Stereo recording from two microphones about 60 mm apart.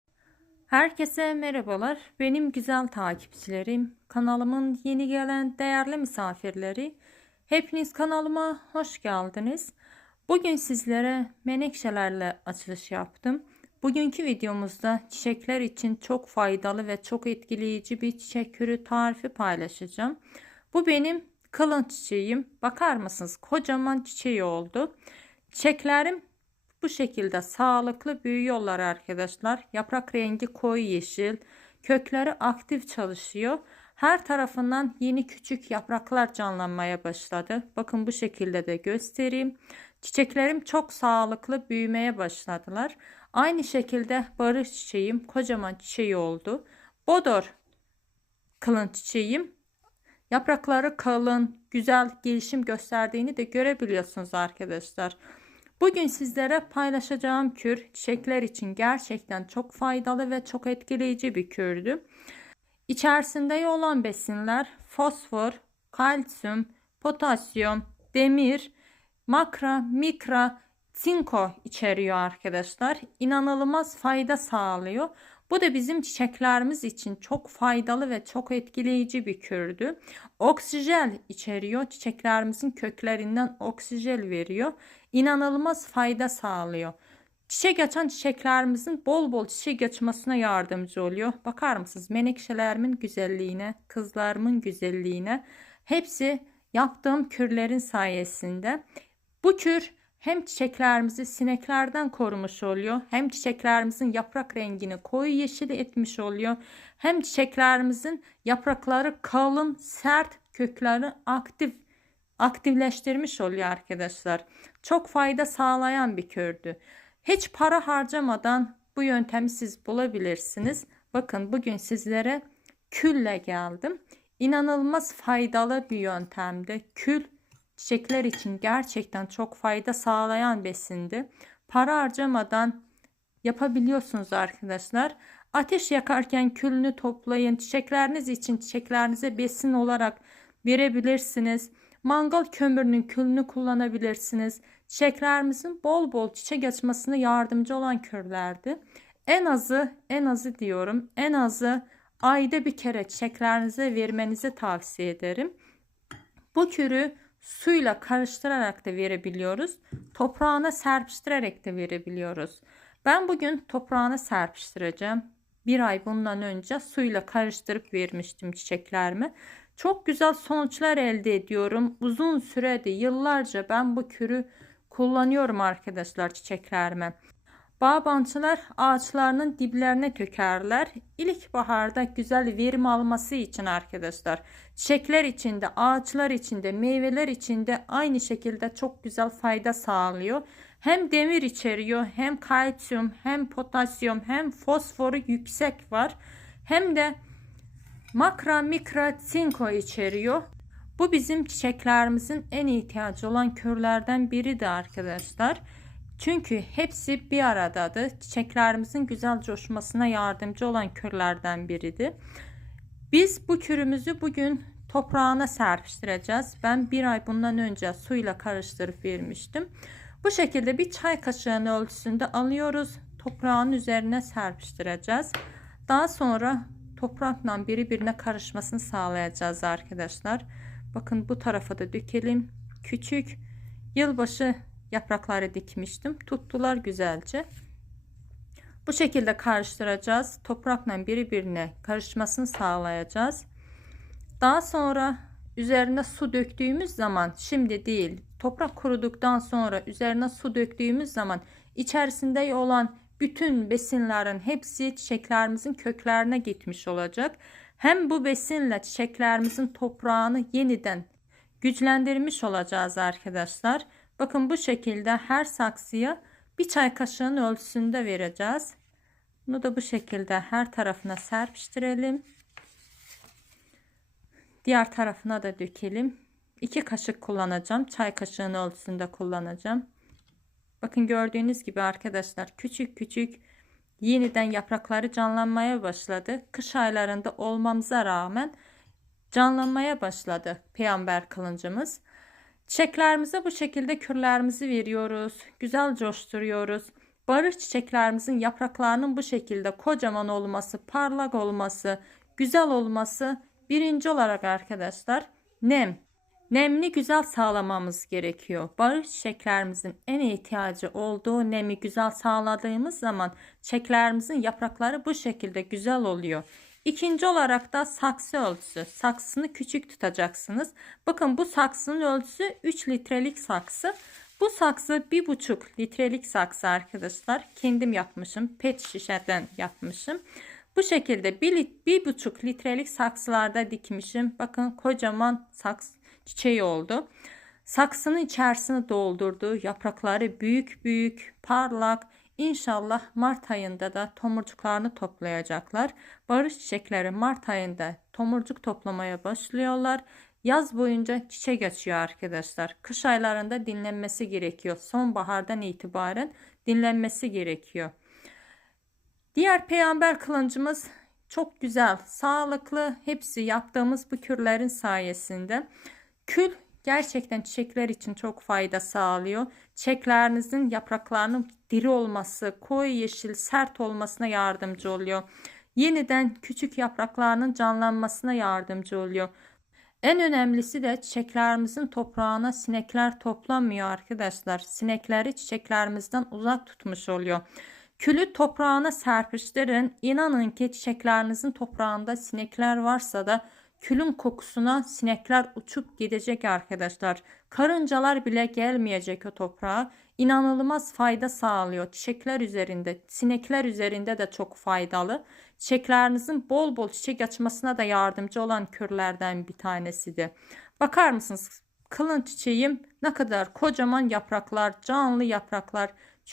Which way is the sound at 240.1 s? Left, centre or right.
Centre.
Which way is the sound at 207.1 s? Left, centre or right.
Right.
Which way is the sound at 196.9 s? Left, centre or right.
Right.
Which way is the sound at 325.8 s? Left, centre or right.
Centre.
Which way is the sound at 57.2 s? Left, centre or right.
Centre.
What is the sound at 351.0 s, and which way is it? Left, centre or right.
A woman's voice, centre.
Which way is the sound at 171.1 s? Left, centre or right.
Right.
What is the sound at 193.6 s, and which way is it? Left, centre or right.
A woman's voice, centre.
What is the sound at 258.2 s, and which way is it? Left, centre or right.
A woman's voice, right.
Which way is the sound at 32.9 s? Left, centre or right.
Centre.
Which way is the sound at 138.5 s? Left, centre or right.
Right.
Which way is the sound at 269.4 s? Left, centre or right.
Centre.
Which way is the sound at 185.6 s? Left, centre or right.
Centre.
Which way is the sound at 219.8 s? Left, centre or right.
Right.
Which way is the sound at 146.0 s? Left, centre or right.
Right.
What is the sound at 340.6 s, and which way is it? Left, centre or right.
Speech, right.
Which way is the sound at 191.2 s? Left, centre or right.
Right.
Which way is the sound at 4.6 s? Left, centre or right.
Right.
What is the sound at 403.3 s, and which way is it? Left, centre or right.
Speech, centre.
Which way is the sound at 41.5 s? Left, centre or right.
Right.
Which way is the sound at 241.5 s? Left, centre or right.
Right.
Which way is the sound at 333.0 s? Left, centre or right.
Centre.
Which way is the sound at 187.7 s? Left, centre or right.
Centre.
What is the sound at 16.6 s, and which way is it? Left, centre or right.
A woman's voice, centre.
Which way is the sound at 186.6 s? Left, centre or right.
Right.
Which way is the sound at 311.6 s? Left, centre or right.
Right.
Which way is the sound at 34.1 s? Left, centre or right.
Right.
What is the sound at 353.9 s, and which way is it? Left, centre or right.
A woman's voice, right.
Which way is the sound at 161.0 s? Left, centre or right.
Right.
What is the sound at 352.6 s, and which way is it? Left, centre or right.
A woman's voice, centre.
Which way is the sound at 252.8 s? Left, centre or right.
Right.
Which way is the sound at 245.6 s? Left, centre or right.
Right.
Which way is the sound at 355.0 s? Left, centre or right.
Centre.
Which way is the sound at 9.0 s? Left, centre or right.
Centre.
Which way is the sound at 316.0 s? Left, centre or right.
Centre.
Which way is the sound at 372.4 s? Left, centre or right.
Right.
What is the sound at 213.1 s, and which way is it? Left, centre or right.
A woman's voice, right.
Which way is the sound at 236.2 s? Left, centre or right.
Centre.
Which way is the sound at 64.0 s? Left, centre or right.
Right.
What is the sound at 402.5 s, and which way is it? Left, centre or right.
A woman's voice, right.